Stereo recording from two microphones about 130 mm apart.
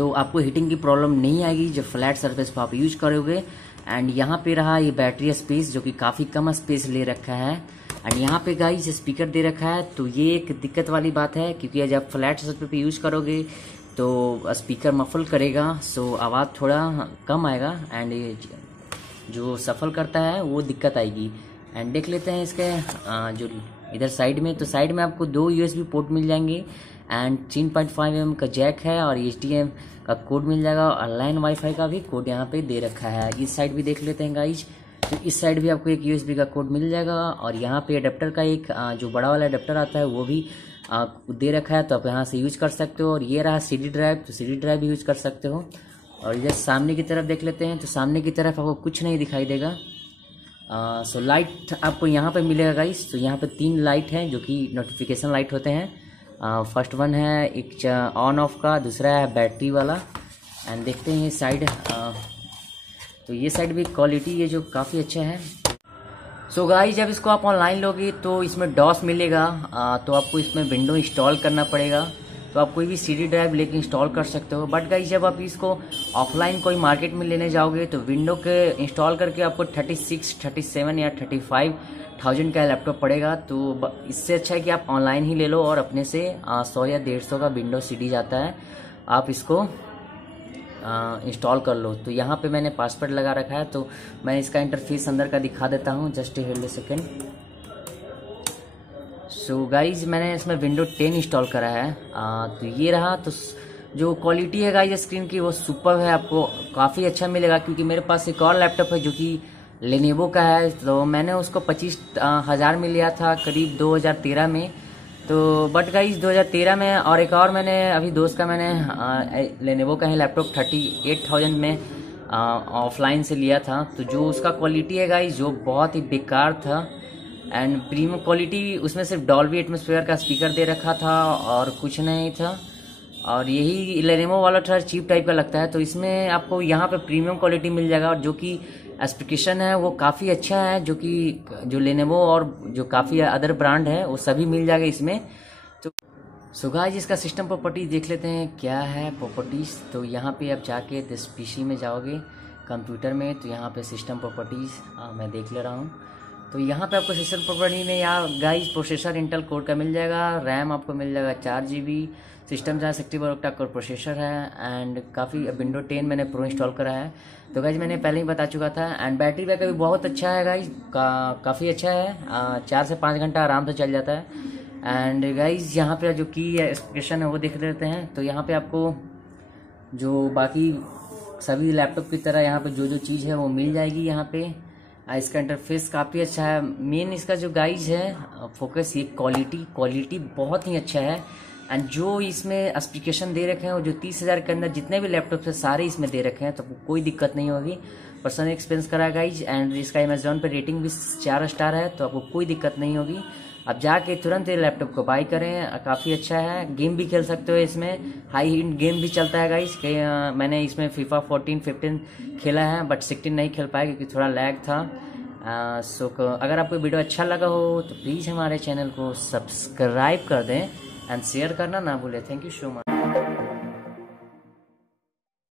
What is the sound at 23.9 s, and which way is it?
Speech, 5° left (ahead or behind).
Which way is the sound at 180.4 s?
25° right (ahead or behind).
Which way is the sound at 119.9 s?
20° left (ahead or behind).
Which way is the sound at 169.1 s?
20° right (ahead or behind).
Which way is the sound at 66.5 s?
10° left (ahead or behind).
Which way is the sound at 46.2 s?
5° left (ahead or behind).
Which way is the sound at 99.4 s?
10° left (ahead or behind).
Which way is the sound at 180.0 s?
30° right (ahead or behind).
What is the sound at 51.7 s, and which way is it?
Speech, 15° left (ahead or behind).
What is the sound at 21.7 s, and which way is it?
A woman's voice, centre (ahead or behind).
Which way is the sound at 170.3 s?
20° left (ahead or behind).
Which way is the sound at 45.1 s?
15° left (ahead or behind).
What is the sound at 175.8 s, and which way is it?
Speech, 10° right (ahead or behind).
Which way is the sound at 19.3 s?
Centre (ahead or behind).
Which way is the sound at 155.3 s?
10° right (ahead or behind).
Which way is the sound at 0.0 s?
15° left (ahead or behind).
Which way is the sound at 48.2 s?
25° left (ahead or behind).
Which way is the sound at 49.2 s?
Centre (ahead or behind).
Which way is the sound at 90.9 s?
15° left (ahead or behind).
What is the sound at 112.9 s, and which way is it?
Speech, 15° left (ahead or behind).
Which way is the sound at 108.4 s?
15° left (ahead or behind).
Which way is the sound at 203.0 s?
15° left (ahead or behind).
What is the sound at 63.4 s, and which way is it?
Speech, 5° left (ahead or behind).